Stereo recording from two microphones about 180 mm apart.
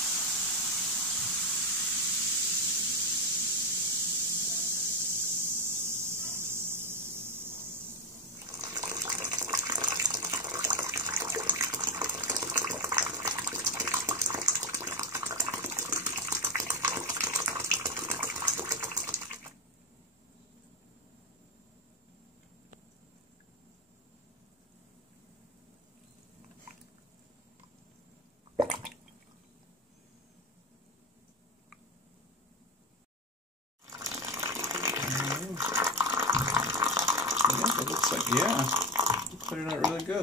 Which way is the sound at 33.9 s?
20° right (ahead or behind).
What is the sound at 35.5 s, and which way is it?
Water, 15° right (ahead or behind).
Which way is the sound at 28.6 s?
Centre (ahead or behind).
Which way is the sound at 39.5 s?
Centre (ahead or behind).